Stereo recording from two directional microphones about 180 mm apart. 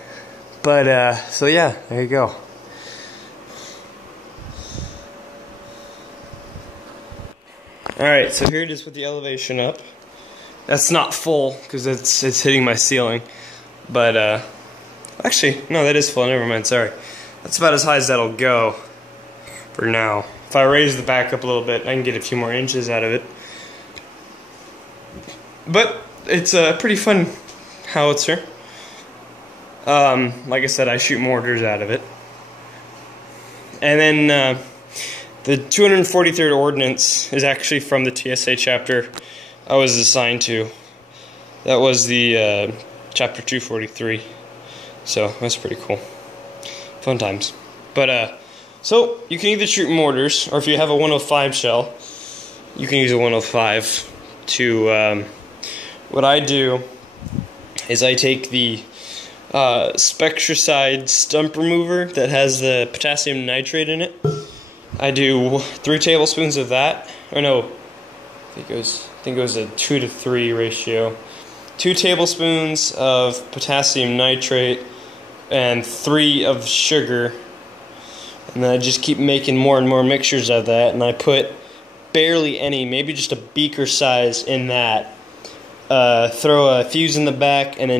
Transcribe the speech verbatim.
But uh, so yeah, there you go. Alright, so here it is with the elevation up. That's not full because it's it's hitting my ceiling. But uh, actually, no, that is full. Never mind. Sorry, that's about as high as that'll go for now. If I raise the back up a little bit, I can get a few more inches out of it. But it's a pretty fun howitzer. Um, like I said, I shoot mortars out of it. And then uh, the two hundred forty-third Ordnance is actually from the T S A chapter I was assigned to. That was the uh, chapter two forty-three. So that's pretty cool. Fun times. But uh, so you can either shoot mortars, or if you have a one oh five shell, you can use a one oh five to. Um, what I do is I take the uh, Spectracide stump remover that has the potassium nitrate in it. I do three tablespoons of that. Or no, I think it goes. I think it was a two to three ratio. Two tablespoons of potassium nitrate and three of sugar. And then I just keep making more and more mixtures of that, and I put barely any, maybe just a beaker size in that. Uh, throw a fuse in the back, and then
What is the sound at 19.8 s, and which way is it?
Speech, 5° left (ahead or behind).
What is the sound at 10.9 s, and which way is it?
Speech, centre (ahead or behind).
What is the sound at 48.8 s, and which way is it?
Speech, centre (ahead or behind).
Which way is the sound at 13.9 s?
Centre (ahead or behind).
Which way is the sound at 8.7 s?
35° left (ahead or behind).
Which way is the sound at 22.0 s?
5° left (ahead or behind).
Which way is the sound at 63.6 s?
10° right (ahead or behind).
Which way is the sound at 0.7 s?
15° left (ahead or behind).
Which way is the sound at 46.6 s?
5° right (ahead or behind).